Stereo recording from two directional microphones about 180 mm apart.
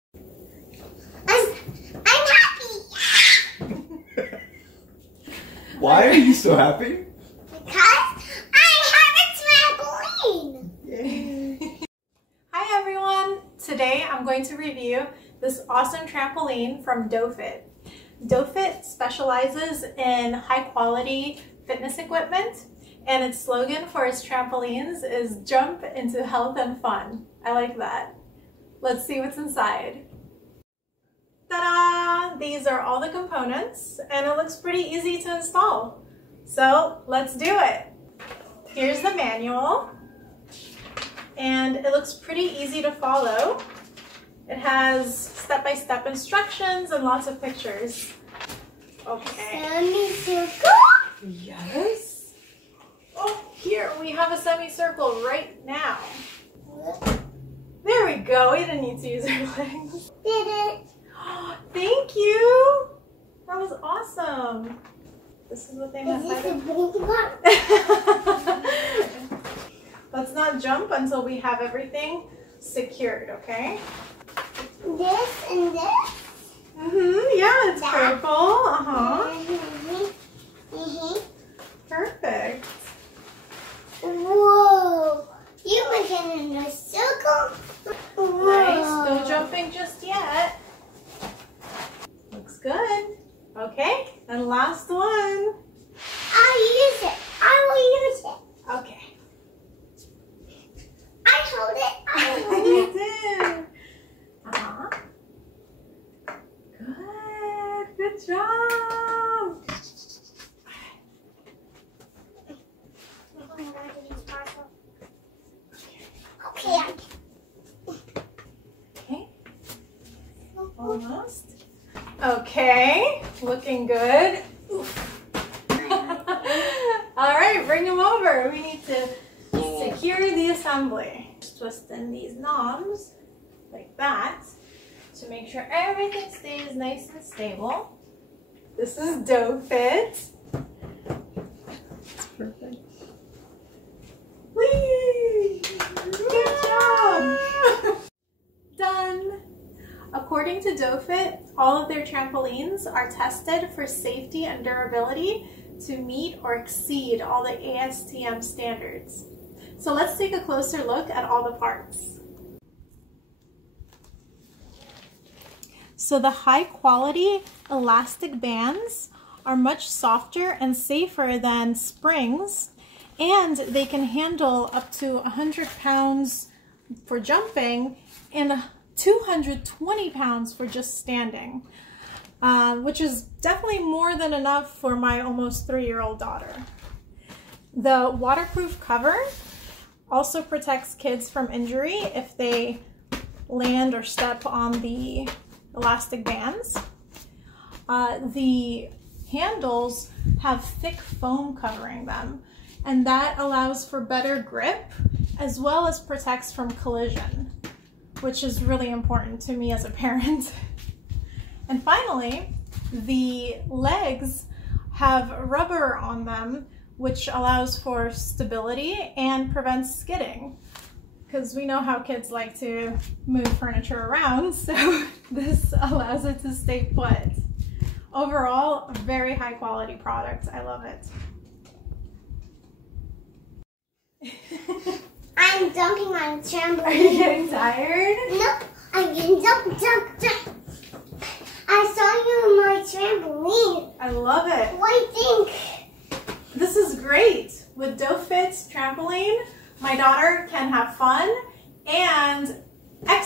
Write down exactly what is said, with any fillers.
I'm, I'm happy. Why are you so happy? Because I have a trampoline. Yay. Hi everyone. Today I'm going to review this awesome trampoline from DoFit. DoFit specializes in high quality fitness equipment, and its slogan for its trampolines is jump into health and fun. I like that. Let's see what's inside. Ta-da! These are all the components, and it looks pretty easy to install. So let's do it. Here's the manual, and it looks pretty easy to follow. It has step-by-step instructions and lots of pictures. Okay. Semicircle? Yes. Oh, here we have a semicircle right now. There we go. We didn't need to use our legs. Did it. Thank you. That was awesome. This is what they meant by it. Let's not jump until we have everything secured, okay? This and this? Mm-hmm, yeah, it's that. Purple. Uh-huh. Mm-hmm. Mm-hmm. Perfect. Whoa. You went in a circle. Whoa. Nice. No jumping just yet. Looks good. Okay, and last one. I'll use it. I will use it. Okay. I hold it. I hold it. You did. Uh-huh. Good. Good job. Okay. Okay. Almost. Okay. Looking good. All right, bring them over. We need to secure the assembly. Just twist in these knobs like that to make sure everything stays nice and stable. This is DoFit. It's perfect. Whee! Good job! Done! According to DoFit, all of their trampolines are tested for safety and durability to meet or exceed all the A S T M standards. So let's take a closer look at all the parts. So the high quality elastic bands are much softer and safer than springs, and they can handle up to one hundred pounds for jumping and two hundred twenty pounds for just standing, uh, which is definitely more than enough for my almost three-year-old daughter. The waterproof cover also protects kids from injury if they land or step on the elastic bands. Uh, the handles have thick foam covering them, and that allows for better grip as well as protects from collision, which is really important to me as a parent. And finally, the legs have rubber on them, which allows for stability and prevents skidding, because we know how kids like to move furniture around, so this allows it to stay put. Overall, a very high quality product. I love it. I'm jumping on trampoline. Are you getting tired? Nope. I'm getting jump, jump, jump. I saw you on my trampoline. I love it. What do you think? This is great. With DoFit's trampoline, my daughter can have fun and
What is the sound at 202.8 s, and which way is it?
A woman's voice, 30° right (ahead or behind).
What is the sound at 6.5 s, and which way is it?
Speech, 50° left (ahead or behind).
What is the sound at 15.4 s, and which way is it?
A woman's voice, centre (ahead or behind).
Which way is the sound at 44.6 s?
Centre (ahead or behind).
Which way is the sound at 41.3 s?
Centre (ahead or behind).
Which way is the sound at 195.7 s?
30° right (ahead or behind).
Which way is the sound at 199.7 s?
Centre (ahead or behind).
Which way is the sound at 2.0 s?
Centre (ahead or behind).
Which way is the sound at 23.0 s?
Centre (ahead or behind).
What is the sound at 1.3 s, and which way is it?
Dog, 5° left (ahead or behind).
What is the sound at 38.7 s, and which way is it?
A woman's voice, 5° left (ahead or behind).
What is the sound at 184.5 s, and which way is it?
A woman's voice, 30° right (ahead or behind).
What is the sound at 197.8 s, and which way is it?
A woman's voice, 30° right (ahead or behind).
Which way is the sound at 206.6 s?
25° right (ahead or behind).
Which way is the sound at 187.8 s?
20° right (ahead or behind).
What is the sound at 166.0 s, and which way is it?
A woman's voice, 35° right (ahead or behind).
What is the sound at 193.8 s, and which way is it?
A woman's voice, 30° right (ahead or behind).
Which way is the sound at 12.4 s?
Centre (ahead or behind).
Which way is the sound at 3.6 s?
5° left (ahead or behind).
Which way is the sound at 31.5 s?
5° left (ahead or behind).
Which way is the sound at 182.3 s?
50° right (ahead or behind).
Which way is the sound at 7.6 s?
5° left (ahead or behind).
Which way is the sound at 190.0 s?
30° right (ahead or behind).